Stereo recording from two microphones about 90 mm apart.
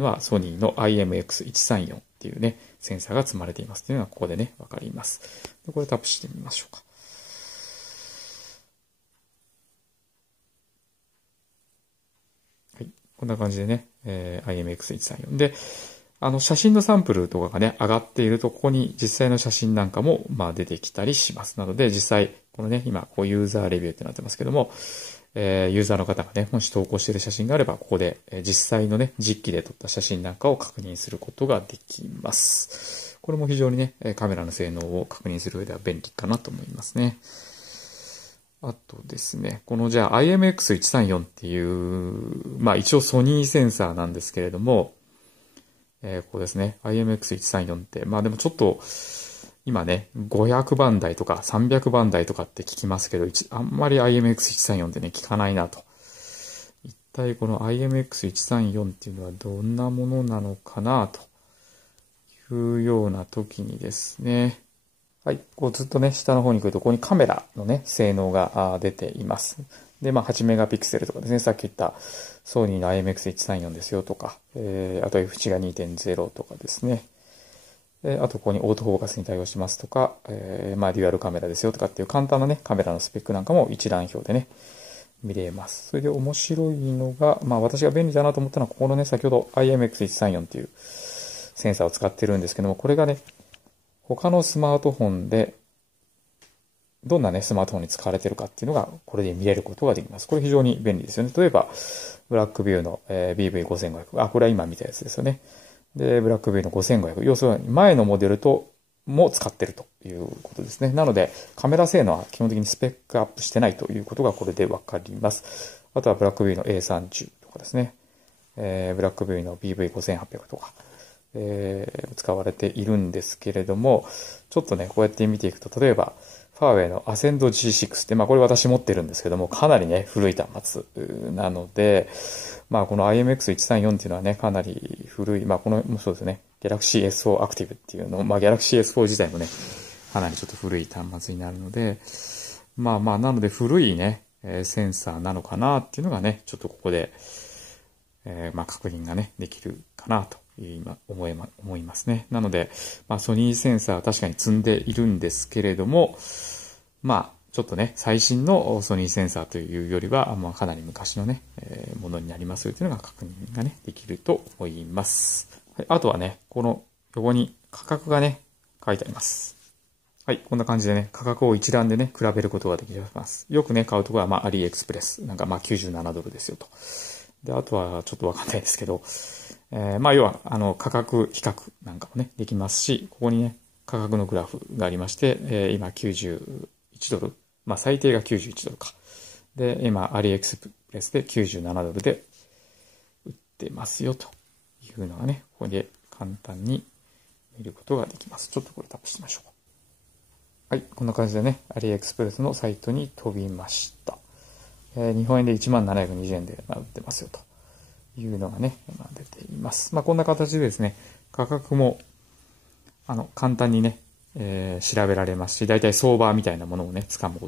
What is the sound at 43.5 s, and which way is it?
Speech, 25° left (ahead or behind).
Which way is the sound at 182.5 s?
5° left (ahead or behind).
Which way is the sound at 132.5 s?
15° left (ahead or behind).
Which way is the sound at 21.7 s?
20° left (ahead or behind).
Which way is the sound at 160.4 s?
35° left (ahead or behind).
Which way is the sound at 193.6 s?
15° left (ahead or behind).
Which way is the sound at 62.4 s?
15° left (ahead or behind).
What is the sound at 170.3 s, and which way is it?
Speech, 25° left (ahead or behind).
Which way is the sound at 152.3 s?
10° left (ahead or behind).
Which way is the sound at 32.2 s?
30° left (ahead or behind).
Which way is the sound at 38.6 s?
30° left (ahead or behind).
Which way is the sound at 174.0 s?
20° left (ahead or behind).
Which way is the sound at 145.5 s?
20° left (ahead or behind).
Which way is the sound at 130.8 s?
15° left (ahead or behind).